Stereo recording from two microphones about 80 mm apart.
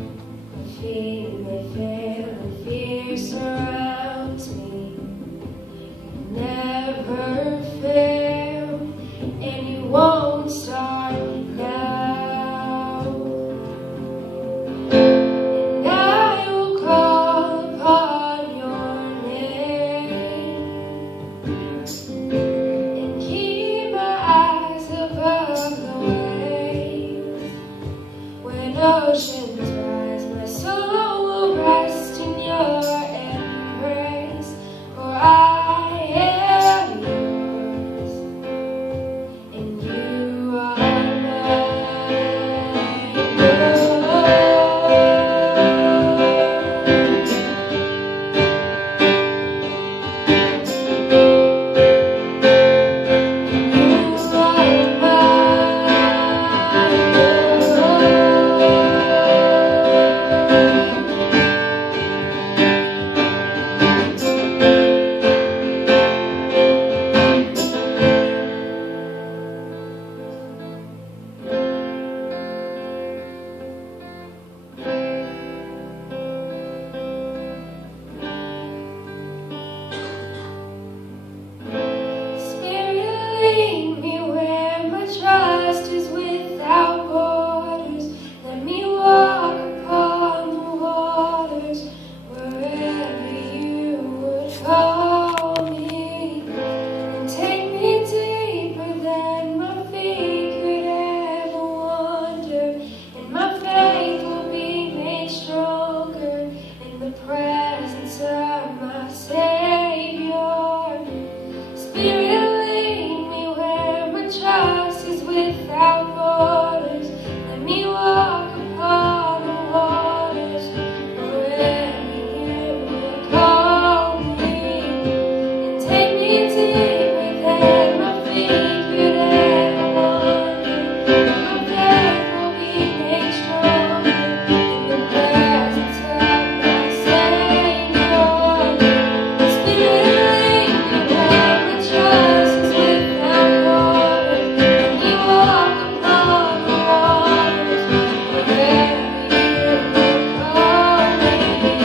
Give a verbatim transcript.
Feeling my fear, when fear surrounds me. You never fail, and you won't start now. And I will call upon your name and keep my eyes above the waves. When oceans rise, my soul will rest in your embrace, for I am yours, and you are lead me where my trust is without borders. Let me walk upon the waters wherever you would call me, and take me deeper than my feet could ever wander, and my faith will be made stronger in the presence of my Savior. Spirit, trust is without borders. Let me walk upon the waters wherever you will call me, and take me deeper than my feet could ever wander. My faith will be made stronger in the presence of my Savior. Spirit, lead me where my trust is without borders. Walk upon the waters wherever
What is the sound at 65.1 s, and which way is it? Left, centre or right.
Music, right.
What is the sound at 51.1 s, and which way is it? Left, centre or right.
Music, right.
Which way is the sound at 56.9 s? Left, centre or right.
Right.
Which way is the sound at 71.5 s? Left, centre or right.
Right.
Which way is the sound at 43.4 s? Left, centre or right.
Right.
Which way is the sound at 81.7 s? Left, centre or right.
Right.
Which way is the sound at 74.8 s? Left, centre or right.
Right.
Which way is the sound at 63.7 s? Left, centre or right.
Right.